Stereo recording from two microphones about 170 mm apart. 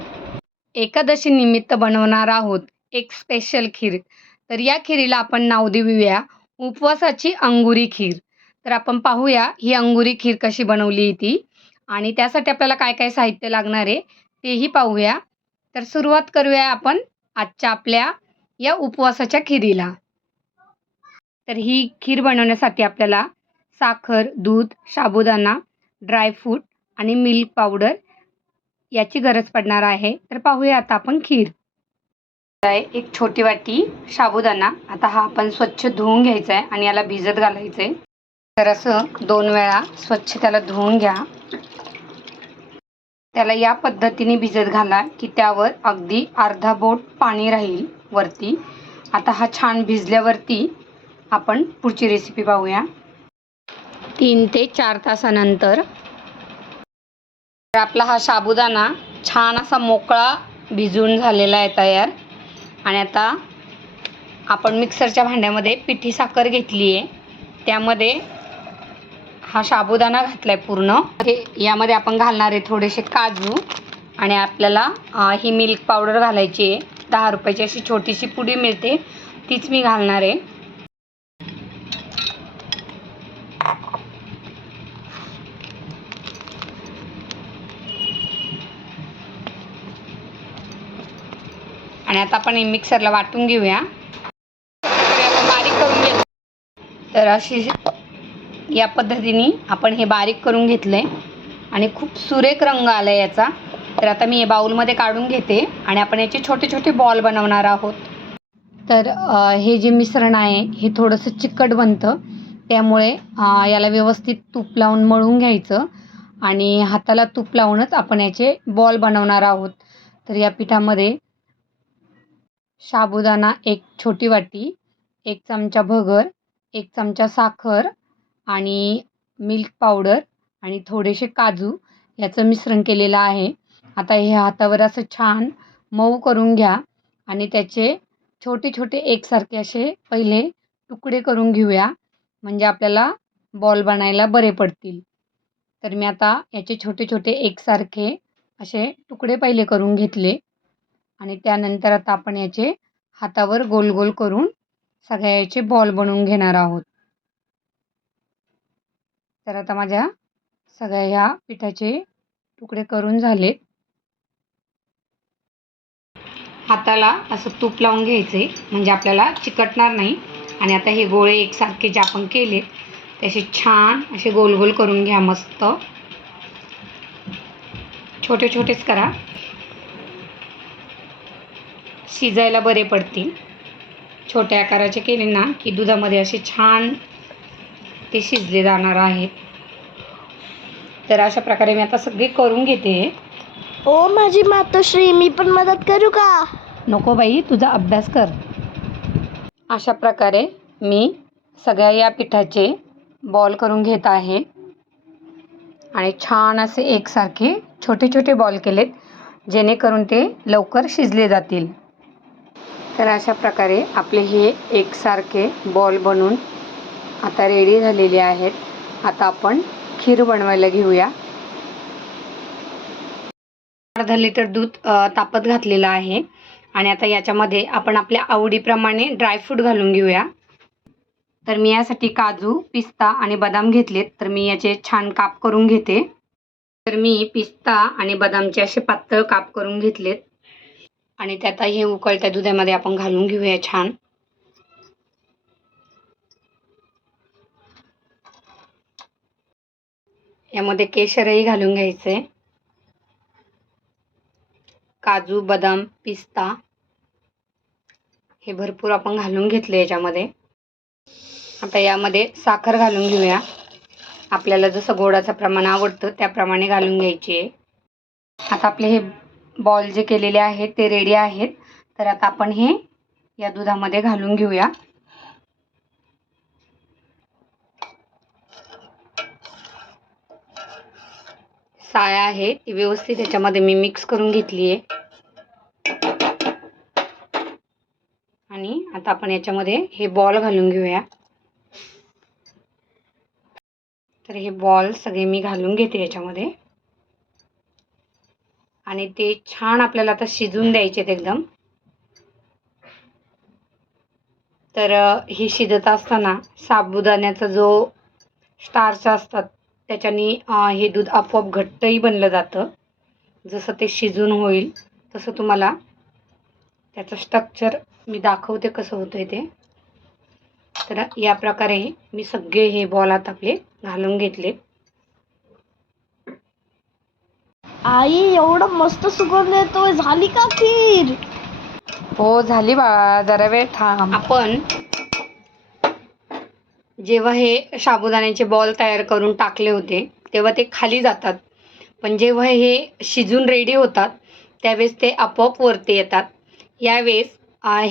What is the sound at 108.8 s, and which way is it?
A woman's voice, 25° left (ahead or behind).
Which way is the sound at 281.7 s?
10° right (ahead or behind).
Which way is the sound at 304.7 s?
10° right (ahead or behind).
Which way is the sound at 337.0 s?
5° right (ahead or behind).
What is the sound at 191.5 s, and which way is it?
A woman's voice, 15° right (ahead or behind).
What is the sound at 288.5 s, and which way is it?
Speech, 5° right (ahead or behind).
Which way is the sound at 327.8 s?
25° left (ahead or behind).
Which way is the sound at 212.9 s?
20° left (ahead or behind).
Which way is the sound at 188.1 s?
20° right (ahead or behind).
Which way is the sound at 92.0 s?
5° right (ahead or behind).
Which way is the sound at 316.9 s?
10° right (ahead or behind).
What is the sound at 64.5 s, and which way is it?
A woman's voice, 5° right (ahead or behind).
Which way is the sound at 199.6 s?
30° left (ahead or behind).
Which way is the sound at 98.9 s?
5° right (ahead or behind).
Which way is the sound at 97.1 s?
Centre (ahead or behind).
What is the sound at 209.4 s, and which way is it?
A woman's voice, 25° left (ahead or behind).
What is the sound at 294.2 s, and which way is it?
Speech, 10° right (ahead or behind).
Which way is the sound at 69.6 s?
5° right (ahead or behind).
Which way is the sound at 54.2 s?
70° left (ahead or behind).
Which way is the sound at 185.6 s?
50° right (ahead or behind).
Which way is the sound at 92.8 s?
5° right (ahead or behind).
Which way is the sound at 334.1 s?
5° right (ahead or behind).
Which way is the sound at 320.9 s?
10° right (ahead or behind).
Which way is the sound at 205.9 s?
20° left (ahead or behind).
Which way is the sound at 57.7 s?
Centre (ahead or behind).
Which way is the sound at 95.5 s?
10° right (ahead or behind).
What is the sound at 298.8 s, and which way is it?
Speech, 10° right (ahead or behind).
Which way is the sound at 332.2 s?
25° left (ahead or behind).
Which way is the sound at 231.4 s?
Centre (ahead or behind).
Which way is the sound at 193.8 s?
40° left (ahead or behind).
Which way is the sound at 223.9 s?
10° right (ahead or behind).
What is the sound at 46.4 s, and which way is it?
A woman's voice, centre (ahead or behind).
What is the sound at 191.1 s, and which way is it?
A woman's voice, 40° right (ahead or behind).